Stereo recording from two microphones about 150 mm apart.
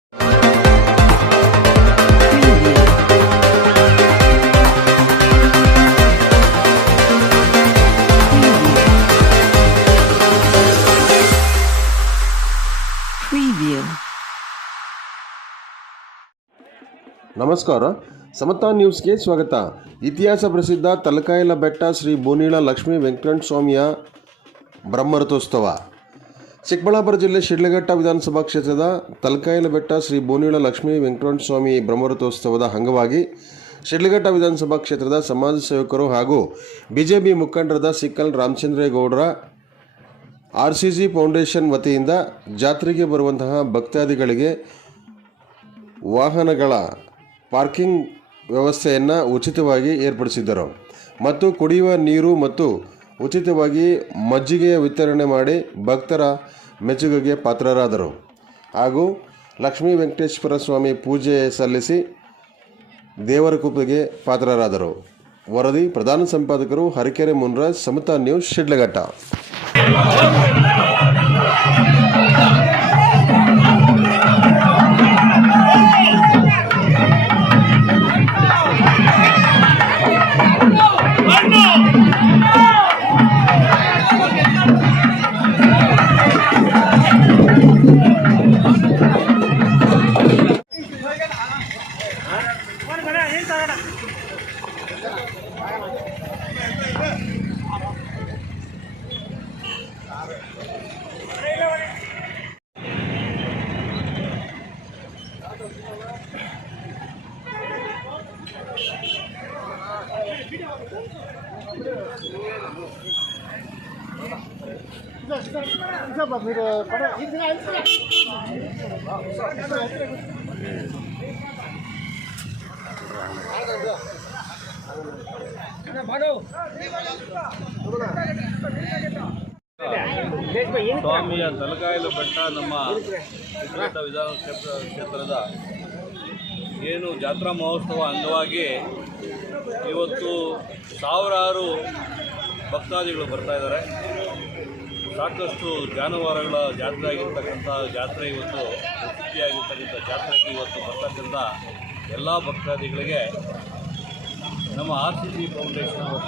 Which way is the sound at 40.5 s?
40° right (ahead or behind).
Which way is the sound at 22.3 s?
35° right (ahead or behind).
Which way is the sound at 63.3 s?
25° right (ahead or behind).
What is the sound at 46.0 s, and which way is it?
Speech, 40° right (ahead or behind).